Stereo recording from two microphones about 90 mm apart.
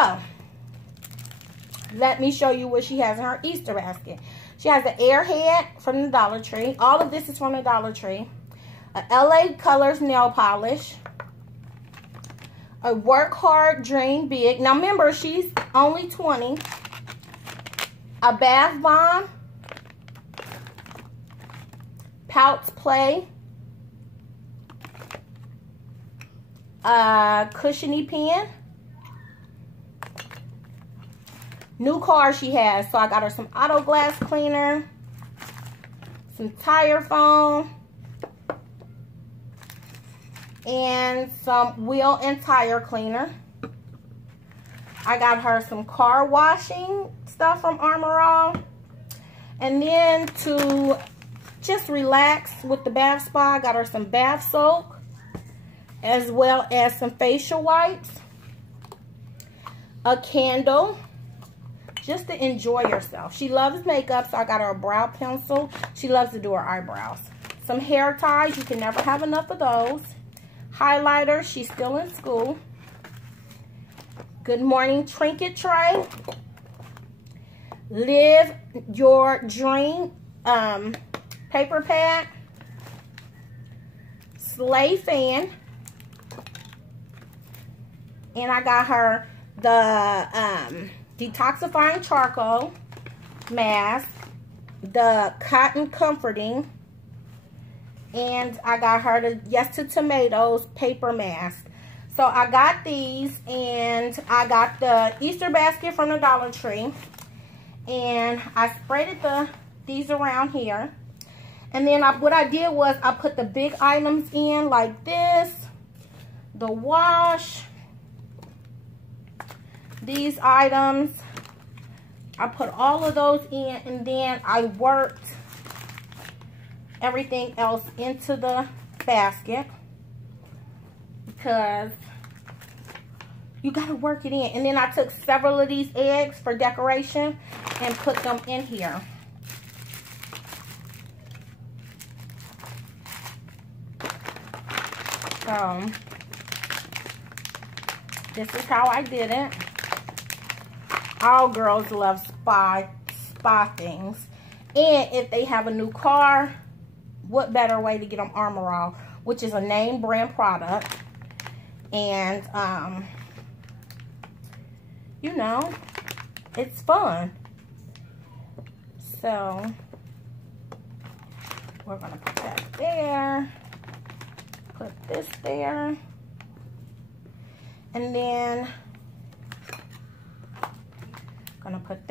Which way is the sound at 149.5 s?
20° right (ahead or behind).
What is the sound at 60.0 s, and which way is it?
A woman's voice, 45° left (ahead or behind).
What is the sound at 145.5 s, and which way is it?
A child's voice, 25° left (ahead or behind).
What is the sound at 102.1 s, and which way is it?
A woman's voice, 20° left (ahead or behind).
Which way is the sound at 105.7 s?
40° left (ahead or behind).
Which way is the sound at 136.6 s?
25° left (ahead or behind).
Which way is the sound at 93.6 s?
15° left (ahead or behind).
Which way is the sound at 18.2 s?
40° left (ahead or behind).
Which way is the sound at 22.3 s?
40° left (ahead or behind).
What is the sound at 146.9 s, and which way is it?
Crumpling, 30° right (ahead or behind).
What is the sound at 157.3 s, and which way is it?
A child's voice, 30° left (ahead or behind).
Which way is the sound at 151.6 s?
30° left (ahead or behind).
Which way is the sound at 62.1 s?
30° left (ahead or behind).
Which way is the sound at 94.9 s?
35° left (ahead or behind).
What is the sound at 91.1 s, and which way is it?
A woman's voice, 35° left (ahead or behind).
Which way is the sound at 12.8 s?
40° left (ahead or behind).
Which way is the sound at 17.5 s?
Centre (ahead or behind).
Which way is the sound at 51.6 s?
30° left (ahead or behind).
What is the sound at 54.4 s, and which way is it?
Speech, 30° left (ahead or behind).